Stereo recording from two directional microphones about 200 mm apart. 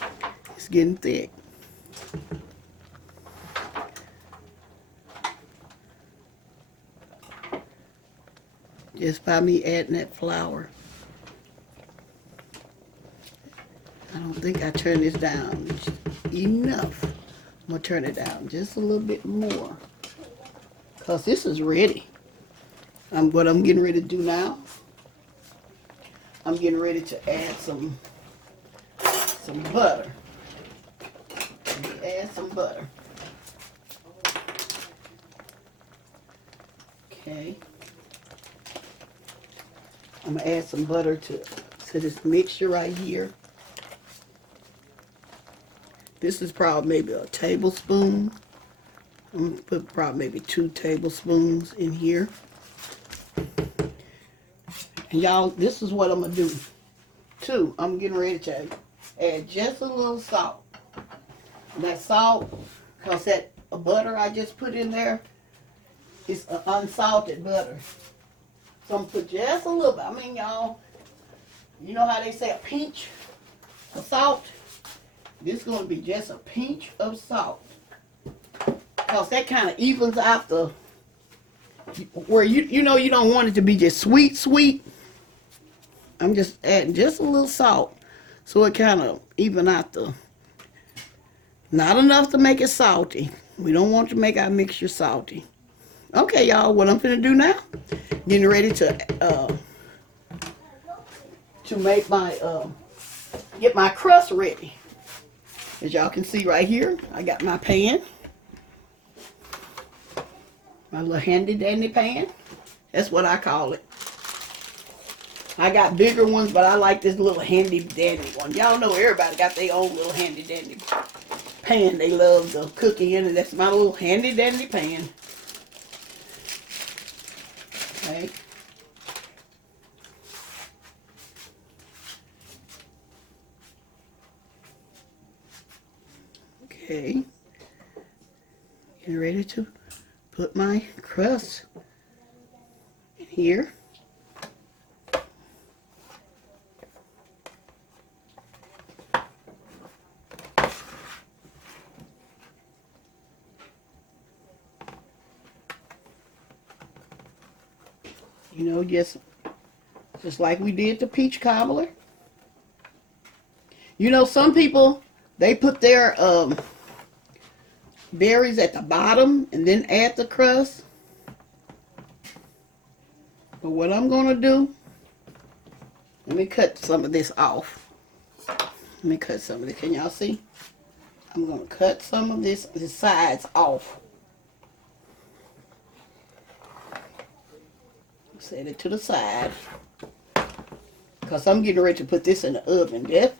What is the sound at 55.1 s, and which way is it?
Speech, 35° left (ahead or behind).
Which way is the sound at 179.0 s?
55° left (ahead or behind).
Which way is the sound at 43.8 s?
40° left (ahead or behind).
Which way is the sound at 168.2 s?
50° left (ahead or behind).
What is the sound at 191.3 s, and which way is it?
Speech, 45° left (ahead or behind).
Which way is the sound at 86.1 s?
55° left (ahead or behind).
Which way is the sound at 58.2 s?
20° right (ahead or behind).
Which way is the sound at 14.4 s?
55° left (ahead or behind).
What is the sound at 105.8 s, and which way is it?
Speech, 40° right (ahead or behind).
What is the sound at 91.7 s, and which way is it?
A woman's voice, 55° left (ahead or behind).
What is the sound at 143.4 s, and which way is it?
Speech, 55° left (ahead or behind).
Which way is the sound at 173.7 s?
45° left (ahead or behind).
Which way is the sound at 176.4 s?
50° left (ahead or behind).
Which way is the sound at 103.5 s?
10° left (ahead or behind).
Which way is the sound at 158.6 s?
45° left (ahead or behind).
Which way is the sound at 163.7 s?
45° left (ahead or behind).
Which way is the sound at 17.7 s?
55° left (ahead or behind).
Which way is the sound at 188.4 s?
45° left (ahead or behind).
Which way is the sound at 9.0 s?
55° left (ahead or behind).